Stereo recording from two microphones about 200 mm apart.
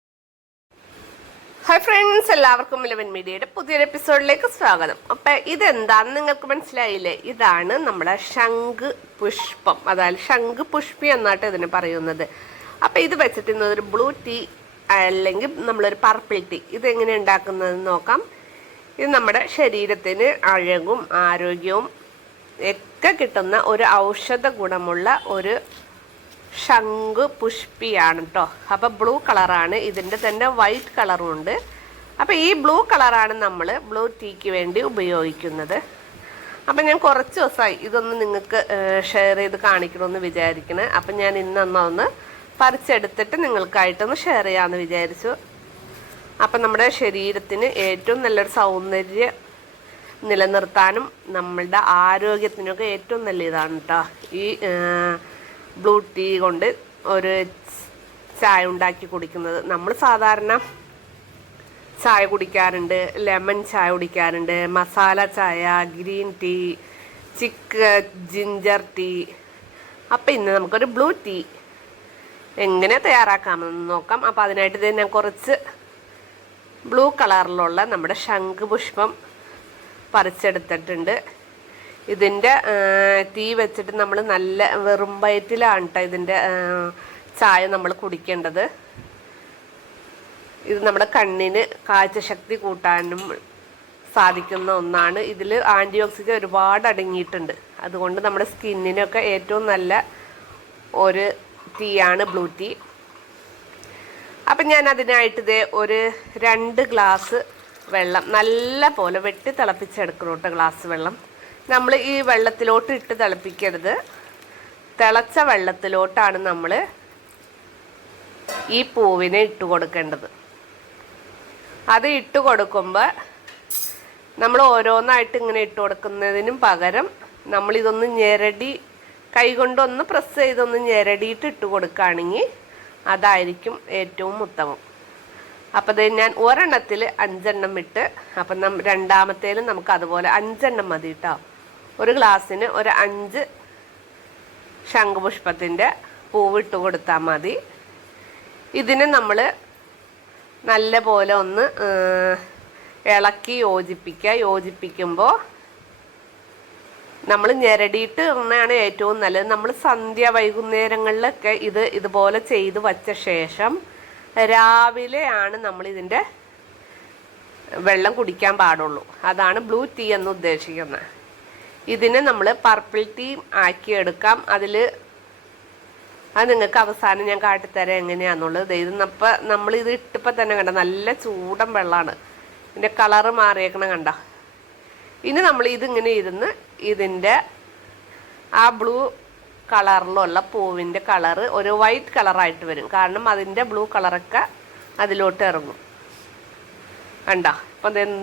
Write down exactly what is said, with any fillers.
Hi friends, എല്ലാവർക്കും Eleven മീഡിയയുടെ പുതിയൊരു എപ്പിസോഡിലേക്ക് സ്വാഗതം. അപ്പം ഇതെന്താണെന്ന് നിങ്ങൾക്ക് മനസ്സിലായില്ലേ? ഇതാണ് നമ്മുടെ ശംഖ് പുഷ്പം, അതായത് ശംഖ് പുഷ്പി എന്നായിട്ട് ഇതിന് പറയുന്നത്. അപ്പം ഇത് വെച്ചിട്ട് ഇന്നൊരു ബ്ലൂ ടീ അല്ലെങ്കിൽ നമ്മളൊരു പർപ്പിൾ ടീ ഇതെങ്ങനെ ഉണ്ടാക്കുന്നതെന്ന് നോക്കാം. ഇത് നമ്മുടെ ശരീരത്തിന് അഴകും ആരോഗ്യവും ഒക്കെ കിട്ടുന്ന ഒരു ഔഷധ ഗുണമുള്ള ഒരു ശംഖ് പുഷ്പിയാണ് കേട്ടോ. അപ്പോൾ ബ്ലൂ കളറാണ്, ഇതിൻ്റെ തന്നെ വൈറ്റ് കളറും ഉണ്ട്. അപ്പോൾ ഈ ബ്ലൂ കളറാണ് നമ്മൾ ബ്ലൂ ടീക്ക് വേണ്ടി ഉപയോഗിക്കുന്നത്. അപ്പം ഞാൻ കുറച്ച് ദിവസമായി ഇതൊന്ന് നിങ്ങൾക്ക് ഷെയർ ചെയ്ത് കാണിക്കണമെന്ന് വിചാരിക്കണേ. അപ്പം ഞാൻ ഇന്നൊന്ന് പറിച്ചെടുത്തിട്ട് നിങ്ങൾക്കായിട്ടൊന്ന് ഷെയർ ചെയ്യാമെന്ന് വിചാരിച്ചു. അപ്പം നമ്മുടെ ശരീരത്തിന് ഏറ്റവും നല്ലൊരു സൗന്ദര്യം നിലനിർത്താനും നമ്മളുടെ ആരോഗ്യത്തിനൊക്കെ ഏറ്റവും നല്ല ഇതാണ് കേട്ടോ ഈ ബ്ലൂ ടീ കൊണ്ട് ഒരു ചായ ഉണ്ടാക്കി കുടിക്കുന്നത്. നമ്മൾ സാധാരണ ചായ കുടിക്കാറുണ്ട്, ലെമൺ ചായ കുടിക്കാറുണ്ട്, മസാല ചായ, ഗ്രീൻ ടീ, ചിക്ക് ജിഞ്ചർ ടീ. അപ്പം ഇന്ന് നമുക്കൊരു ബ്ലൂ ടീ എങ്ങനെ തയ്യാറാക്കാമെന്ന് നോക്കാം. അപ്പോൾ അതിനായിട്ട് ഇത് ഞാൻ കുറച്ച് ബ്ലൂ കളറിലുള്ള നമ്മുടെ ശംഖ് പുഷ്പം പറിച്ചെടുത്തിട്ടുണ്ട്. ഇതിൻ്റെ ടീ വെച്ചിട്ട് നമ്മൾ നല്ല വെറും വയറ്റിലാണ് കേട്ടോ ഇതിൻ്റെ ചായ നമ്മൾ കുടിക്കേണ്ടത്. ഇത് നമ്മുടെ കണ്ണിന് കാഴ്ചശക്തി കൂട്ടാനും സാധിക്കുന്ന ഒന്നാണ്. ഇതിൽ ആൻറ്റി ഓക്സിഡൻ്റ് ഒരുപാട് അടങ്ങിയിട്ടുണ്ട്. അതുകൊണ്ട് നമ്മുടെ സ്കിന്നിനൊക്കെ ഏറ്റവും നല്ല ഒരു ടീയാണ് ബ്ലൂ ടീ. അപ്പം ഞാൻ അതിനായിട്ട് ഇതേ ഒരു രണ്ട് ഗ്ലാസ് വെള്ളം നല്ല പോലെ വെട്ടി തിളപ്പിച്ചെടുക്കണം കേട്ടോ. ഗ്ലാസ് വെള്ളം നമ്മൾ ഈ വെള്ളത്തിലോട്ട് ഇട്ട് തിളപ്പിക്കരുത്. തിളച്ച വെള്ളത്തിലോട്ടാണ് നമ്മൾ ഈ പൂവിനെ ഇട്ട് കൊടുക്കേണ്ടത്. അത് ഇട്ട് കൊടുക്കുമ്പോൾ നമ്മൾ ഓരോന്നായിട്ട് ഇങ്ങനെ ഇട്ട് കൊടുക്കുന്നതിനും പകരം നമ്മളിതൊന്ന് ഞെരടി കൈകൊണ്ടൊന്ന് പ്രസ് ചെയ്തൊന്ന് ഞെരടിയിട്ട് ഇട്ട് കൊടുക്കുകയാണെങ്കിൽ അതായിരിക്കും ഏറ്റവും ഉത്തമം. അപ്പോൾ അത് ഞാൻ ഒരെണ്ണത്തിൽ അഞ്ചെണ്ണം ഇട്ട്, അപ്പം നം രണ്ടാമത്തേലും നമുക്ക് അതുപോലെ അഞ്ചെണ്ണം മതി കേട്ടോ. ഒരു ഗ്ലാസ്സിന് ഒരു അഞ്ച് ശംഖുപുഷ്പത്തിൻ്റെ പൂവിട്ട് കൊടുത്താൽ മതി. ഇതിനെ നമ്മൾ നല്ല പോലെ ഒന്ന് ഇളക്കി യോജിപ്പിക്കുക. യോജിപ്പിക്കുമ്പോൾ നമ്മൾ ഞെരടിയിട്ട് ഒന്നാണ് ഏറ്റവും നല്ലത്. നമ്മൾ സന്ധ്യ വൈകുന്നേരങ്ങളിലൊക്കെ ഇത് ഇതുപോലെ ചെയ്ത് വച്ച ശേഷം രാവിലെയാണ് നമ്മൾ ഇതിൻ്റെ വെള്ളം കുടിക്കാൻ പാടുള്ളൂ. അതാണ് ബ്ലൂ ടീ എന്ന് ഉദ്ദേശിക്കുന്നത്. ഇതിനെ നമ്മൾ പർപ്പിൾ ടീ ആക്കിയെടുക്കാം. അതിൽ അത് നിങ്ങൾക്ക് അവസാനം ഞാൻ കാട്ടിത്തരാം എങ്ങനെയാണെന്നുള്ളത്. ഇത് അപ്പം നമ്മളിത് ഇട്ടപ്പോൾ തന്നെ കണ്ട നല്ല ചൂടൻ വെള്ളമാണ്, ഇതിൻ്റെ കളറ് മാറിയേക്കണം കണ്ട. ഇനി നമ്മൾ ഇതിങ്ങനെ ഇരുന്ന് ഇതിൻ്റെ ആ ബ്ലൂ കളറിലുള്ള പൂവിൻ്റെ കളറ് ഒരു വൈറ്റ് കളറായിട്ട് വരും. കാരണം അതിൻ്റെ ബ്ലൂ കളറൊക്കെ അതിലോട്ട് ഇറങ്ങും കണ്ട. അപ്പം അത്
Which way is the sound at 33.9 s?
25° right (ahead or behind).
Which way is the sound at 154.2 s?
35° right (ahead or behind).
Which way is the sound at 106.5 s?
Centre (ahead or behind).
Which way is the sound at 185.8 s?
35° right (ahead or behind).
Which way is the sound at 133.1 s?
35° right (ahead or behind).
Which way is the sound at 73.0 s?
35° right (ahead or behind).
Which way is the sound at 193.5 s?
30° right (ahead or behind).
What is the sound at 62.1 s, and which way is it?
Speech, 35° right (ahead or behind).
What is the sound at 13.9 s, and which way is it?
Speech, 30° right (ahead or behind).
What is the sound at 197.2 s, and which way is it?
Speech, 35° right (ahead or behind).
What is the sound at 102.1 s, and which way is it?
Speech, centre (ahead or behind).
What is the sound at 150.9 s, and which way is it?
Speech, 35° right (ahead or behind).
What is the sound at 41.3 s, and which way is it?
A woman's voice, 30° right (ahead or behind).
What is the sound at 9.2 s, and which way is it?
Speech, 35° right (ahead or behind).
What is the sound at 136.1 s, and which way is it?
Speech, 35° right (ahead or behind).